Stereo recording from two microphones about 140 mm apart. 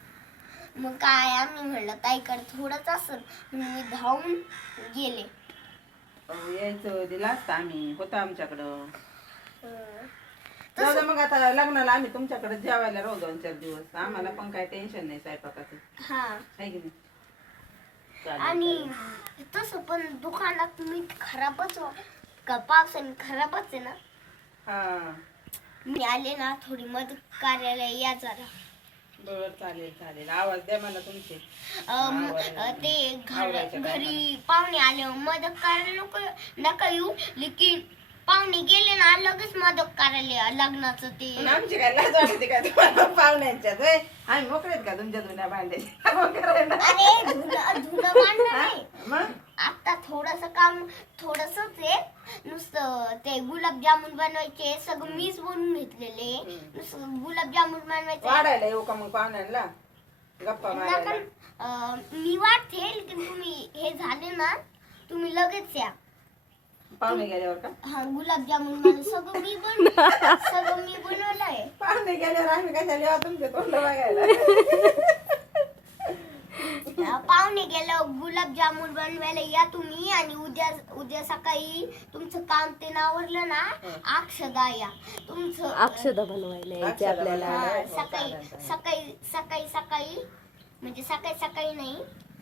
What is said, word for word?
मग काय आम्ही म्हणलं ताईकडे थोडंच असेल म्हणून मी धावून गेले. यायचं दिला असतं आम्ही, होतं आमच्याकडं. तसं मग आता लग्नाला आम्ही तुमच्याकडे जेवायला राहू दोन चार दिवस, आम्हाला पण काय टेन्शन नाही स्वयंपाकाचं. हा आहे की नाही. आणि तसं पण दुकानात मीठ खराबच का पावसाने खराबच आहे ना. हा मी आले ना थोडी मदत करायला या जरा. बरं चालेल चालेल, आवाज द्या मला तुमचे. ते घरी पाहुणे आले मदत करायला नको नका येऊ, लेकिन पाहुणे गेले ना लगेच मदत करायला लग्नाचं. ते आमची काय लाज वाटते का तुम्हाला पाहुण्यांच्यात? आम्ही मोकळेत का तुमच्या धुण्या भांड्याची? अरे धुणं धुणं भांडण नाही, मग आता थोडस काम थोडसच आहे. नुसतं ते गुलाबजामुन बनवायचे सगळं मीच बनवून घेतलेले. नुसतं गुलाबजामुन बनवायचे. वाढायला येऊ का मग पाहुण्यांना गप्पा मारायला? मी वाढते, लेकिन तुम्ही हे झाले ना तुम्ही लगेच या पाहुणे गेल्यावर का? हा गुलाबजामुन मला सगळं मी बनव सगळं मी बनवलंय. पाहुणे गेल्यावर आम्ही कशाला तुमचे तोंड बघायला? पाहुणे गेल्यावर गुलाबजामुन बनवायला या तुम्ही. आणि उद्या उद्या सकाळी तुमचं काम ते नावरलं ना अक्षदा या. तुमचं अक्षदा बनवायला यायचे आपल्याला सकाळी सकाळी सकाळी सकाळी म्हणजे सकाळी सकाळी नाही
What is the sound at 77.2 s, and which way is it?
A child's voice, 5° left (ahead or behind).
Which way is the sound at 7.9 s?
Centre (ahead or behind).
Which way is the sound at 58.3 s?
10° right (ahead or behind).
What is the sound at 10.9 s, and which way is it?
A woman's voice, 30° right (ahead or behind).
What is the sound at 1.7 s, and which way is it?
A woman's voice, 30° left (ahead or behind).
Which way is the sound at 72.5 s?
20° right (ahead or behind).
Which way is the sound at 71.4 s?
20° left (ahead or behind).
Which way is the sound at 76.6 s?
10° left (ahead or behind).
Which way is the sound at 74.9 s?
20° right (ahead or behind).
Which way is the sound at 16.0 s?
30° left (ahead or behind).